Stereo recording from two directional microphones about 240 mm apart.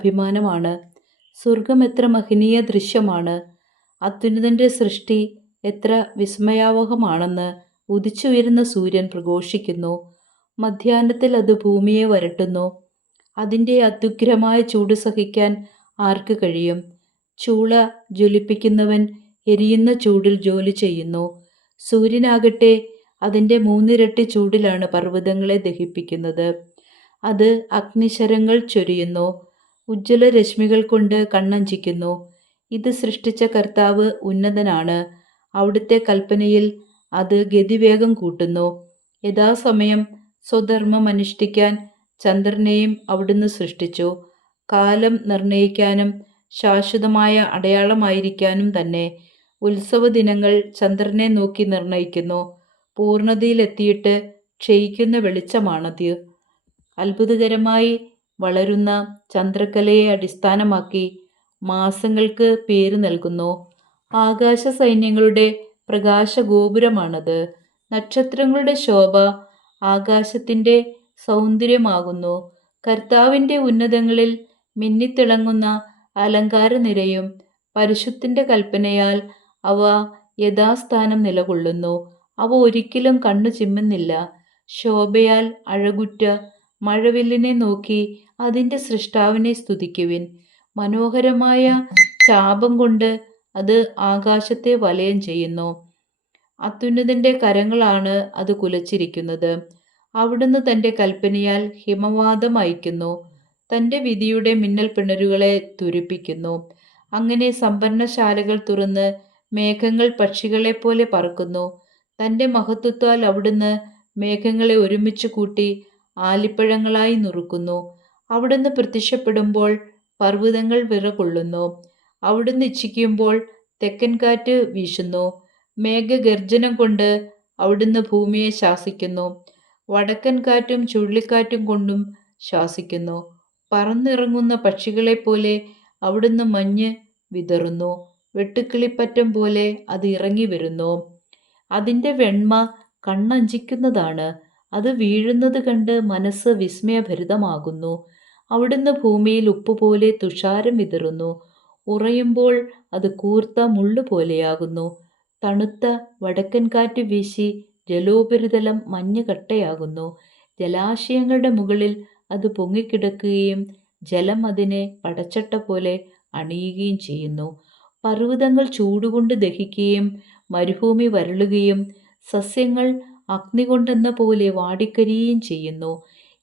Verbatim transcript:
അഭിമാനമാണ്. സ്വർഗം എത്ര മഹനീയ ദൃശ്യമാണ്. അത്യുന്നതൻ്റെ സൃഷ്ടി എത്ര വിസ്മയാവഹമാണെന്ന് ഉദിച്ചുയരുന്ന സൂര്യൻ പ്രഘോഷിക്കുന്നു. മധ്യാഹ്നത്തിൽ അത് ഭൂമിയെ വരട്ടുന്നു. അതിൻ്റെ അത്യുഗ്രമായ ചൂട് സഹിക്കാൻ ആർക്ക് കഴിയും? ചൂള ജ്വലിപ്പിക്കുന്നവൻ എരിയുന്ന ചൂടിൽ ജോലി ചെയ്യുന്നു. സൂര്യനാകട്ടെ അതിൻ്റെ മൂന്നിരട്ടി ചൂടിലാണ് പർവ്വതങ്ങളെ ദഹിപ്പിക്കുന്നത്. അത് അഗ്നിശരങ്ങൾ ചൊരിയുന്നു, ഉജ്ജ്വല രശ്മികൾ കൊണ്ട് കണ്ണഞ്ചിക്കുന്നു. ഇത് സൃഷ്ടിച്ച കർത്താവ് ഉന്നതനാണ്. അവിടുത്തെ കൽപ്പനയിൽ അത് ഗതിവേഗം കൂട്ടുന്നു. യഥാസമയം സ്വധർമ്മം അനുഷ്ഠിക്കാൻ ചന്ദ്രനെയും അവിടുന്ന് സൃഷ്ടിച്ചു. കാലം നിർണയിക്കാനും ശാശ്വതമായ അടയാളമായിരിക്കാനും തന്നെ. ഉത്സവ ദിനങ്ങൾ ചന്ദ്രനെ നോക്കി നിർണയിക്കുന്നു. പൂർണ്ണതയിലെത്തിയിട്ട് ക്ഷയിക്കുന്ന വെളിച്ചമാണത്. അത്ഭുതകരമായി വളരുന്ന ചന്ദ്രക്കലയെ അടിസ്ഥാനമാക്കി മാസങ്ങൾക്ക് പേര് നൽകുന്നു. ആകാശ സൈന്യങ്ങളുടെ പ്രകാശഗോപുരമാണത്. നക്ഷത്രങ്ങളുടെ ശോഭ ആകാശത്തിൻ്റെ സൗന്ദര്യമാകുന്നു. കർത്താവിൻ്റെ ഉന്നതങ്ങളിൽ മിന്നിത്തിളങ്ങുന്ന അലങ്കാരനിരയും പരിശുദ്ധൻ്റെ കൽപ്പനയാൽ അവ യഥാസ്ഥാനം നിലകൊള്ളുന്നു. അവ ഒരിക്കലും കണ്ണു ചിമ്മുന്നില്ല. ശോഭയാൽ അഴകുറ്റ മഴവില്ലിനെ നോക്കി അതിൻ്റെ സൃഷ്ടാവിനെ സ്തുതിക്കുവിൻ. മനോഹരമായ ചാപം കൊണ്ട് അത് ആകാശത്തെ വലയം ചെയ്യുന്നു. അത്യുന്നതൻ്റെ കരങ്ങളാണ് അത് കുലച്ചിരിക്കുന്നത്. അവിടുന്ന് തൻ്റെ കൽപ്പനയാൽ ഹിമവാതം അയക്കുന്നു. തൻ്റെ വിധിയുടെ മിന്നൽ പിണരുകളെ തുരിപ്പിക്കുന്നു. അങ്ങനെ സംഭരണശാലകൾ തുറന്ന് മേഘങ്ങൾ പക്ഷികളെപ്പോലെ പറക്കുന്നു. തൻ്റെ മഹത്വത്താൽ അവിടുന്ന് മേഘങ്ങളെ ഒരുമിച്ച് കൂട്ടി ആലിപ്പഴങ്ങളായി നുറുക്കുന്നു. അവിടുന്ന് പ്രത്യക്ഷപ്പെടുമ്പോൾ പർവ്വതങ്ങൾ വിറകൊള്ളുന്നു. അവിടുന്ന് ഇച്ഛിക്കുമ്പോൾ തെക്കൻ കാറ്റ് വീശുന്നു. മേഘഗർജനം കൊണ്ട് അവിടുന്ന് ഭൂമിയെ ശാസിക്കുന്നു. വടക്കൻ കാറ്റും ചുഴലിക്കാറ്റും കൊണ്ടും ശാസിക്കുന്നു. പറന്നിറങ്ങുന്ന പക്ഷികളെപ്പോലെ അവിടുന്ന് മഞ്ഞ് വിതറുന്നു. വെട്ടുക്കിളിപ്പറ്റം പോലെ അത് ഇറങ്ങി വരുന്നു. അതിൻ്റെ വെണ്മ കണ്ണഞ്ചിക്കുന്നതാണ്. അത് വീഴുന്നത് കണ്ട് മനസ്സ് വിസ്മയഭരിതമാകുന്നു. അവിടുന്ന് ഭൂമിയിൽ ഉപ്പുപോലെ തുഷാരം വിതറുന്നു. ഉറയുമ്പോൾ അത് കൂർത്ത മുള്ളുപോലെയാകുന്നു. തണുത്ത വടക്കൻ കാറ്റ് വീശി ജലോപരിതലം മഞ്ഞുകട്ടയാകുന്നു. ജലാശയങ്ങളുടെ മുകളിൽ അത് പൊങ്ങിക്കിടക്കുകയും ജലം അതിനെ പടച്ചട്ട പോലെ അണിയുകയും ചെയ്യുന്നു. പർവ്വതങ്ങൾ ചൂടുകൊണ്ട് ദഹിക്കുകയും മരുഭൂമി വരളുകയും സസ്യങ്ങൾ അഗ്നി കൊണ്ടെന്ന പോലെ വാടിക്കരിയുകയും ചെയ്യുന്നു.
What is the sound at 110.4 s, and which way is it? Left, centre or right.
Speech, right.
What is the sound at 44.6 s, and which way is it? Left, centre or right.
Speech, right.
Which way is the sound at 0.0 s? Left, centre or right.
Right.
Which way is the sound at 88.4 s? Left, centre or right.
Right.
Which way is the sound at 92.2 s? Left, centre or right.
Right.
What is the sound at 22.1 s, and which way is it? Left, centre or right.
A woman's voice, right.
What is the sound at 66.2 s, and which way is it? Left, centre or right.
Speech, right.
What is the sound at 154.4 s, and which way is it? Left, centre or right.
Speech, right.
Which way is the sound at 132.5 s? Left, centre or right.
Right.